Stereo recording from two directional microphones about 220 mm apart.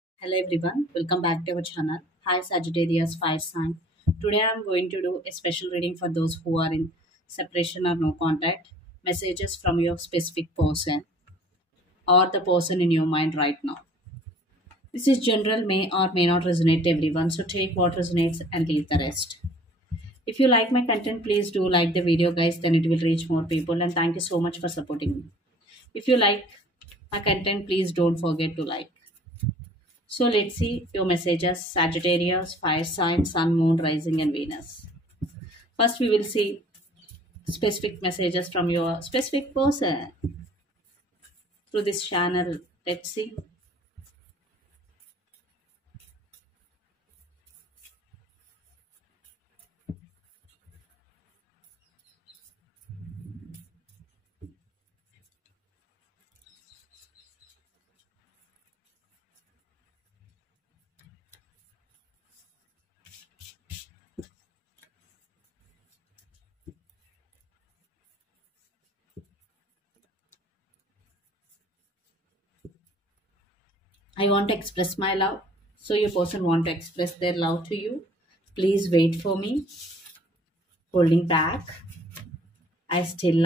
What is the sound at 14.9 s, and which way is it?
Speech, 25° left (ahead or behind).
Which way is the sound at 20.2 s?
25° left (ahead or behind).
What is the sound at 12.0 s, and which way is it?
Speech, 25° left (ahead or behind).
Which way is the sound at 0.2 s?
25° left (ahead or behind).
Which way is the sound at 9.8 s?
25° left (ahead or behind).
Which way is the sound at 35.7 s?
25° left (ahead or behind).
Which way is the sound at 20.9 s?
25° left (ahead or behind).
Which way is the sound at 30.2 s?
25° left (ahead or behind).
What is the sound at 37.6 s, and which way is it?
Speech, 25° left (ahead or behind).